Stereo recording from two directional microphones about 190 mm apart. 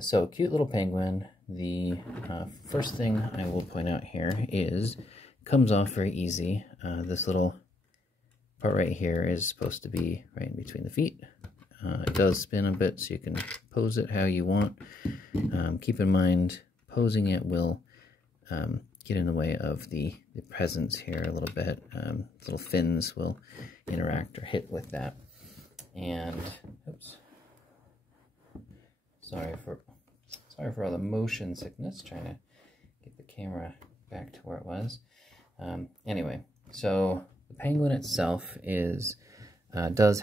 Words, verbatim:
So, cute little penguin. The uh, first thing I will point out here is, it comes off very easy. Uh, this little part right here is supposed to be right in between the feet. Uh, it does spin a bit, so you can pose it how you want. Um, keep in mind, posing it will um, get in the way of the, the presence here a little bit. Um, little fins will interact or hit with that. And, oops, sorry for, sorry for all the motion sickness, trying to get the camera back to where it was. Um, anyway, so the penguin itself is, uh, does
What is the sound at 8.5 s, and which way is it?
Speech, 40° left (ahead or behind).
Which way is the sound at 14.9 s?
50° left (ahead or behind).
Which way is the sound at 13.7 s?
90° left.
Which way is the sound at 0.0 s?
20° left (ahead or behind).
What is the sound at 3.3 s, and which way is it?
Speech, 30° left (ahead or behind).